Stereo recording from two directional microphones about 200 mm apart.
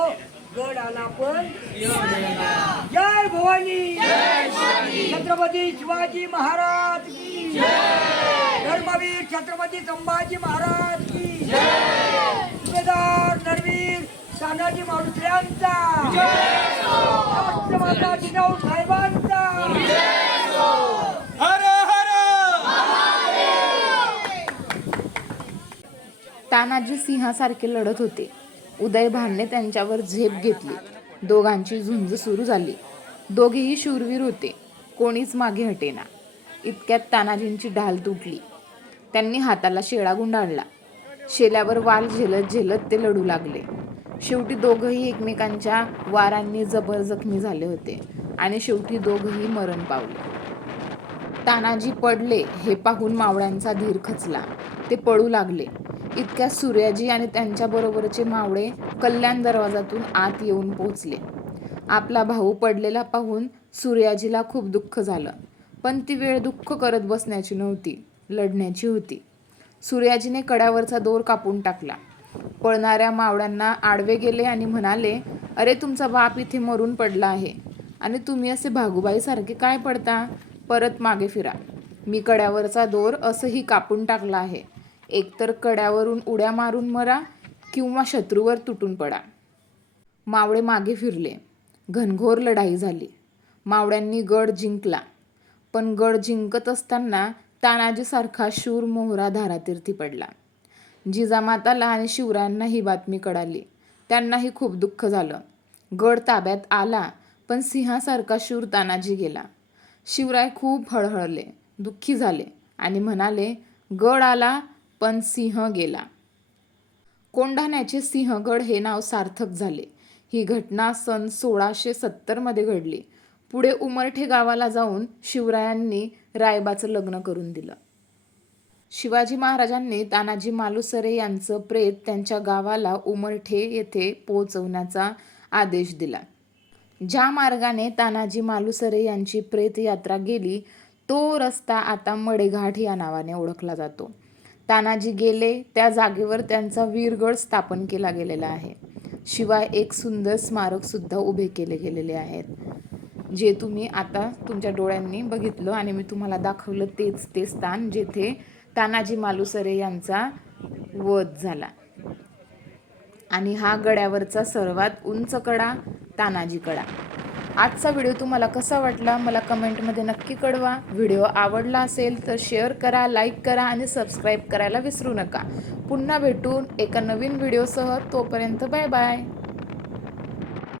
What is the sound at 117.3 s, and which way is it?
A woman's voice, 15° left (ahead or behind).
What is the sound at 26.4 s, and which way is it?
A woman's voice, 15° left (ahead or behind).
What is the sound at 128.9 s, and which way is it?
A woman's voice, 15° left (ahead or behind).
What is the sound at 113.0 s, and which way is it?
A woman's voice, 15° left (ahead or behind).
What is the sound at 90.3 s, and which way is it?
A woman's voice, 10° left (ahead or behind).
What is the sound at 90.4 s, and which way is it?
Speech, 15° left (ahead or behind).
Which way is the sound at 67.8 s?
15° left (ahead or behind).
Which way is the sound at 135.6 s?
15° left (ahead or behind).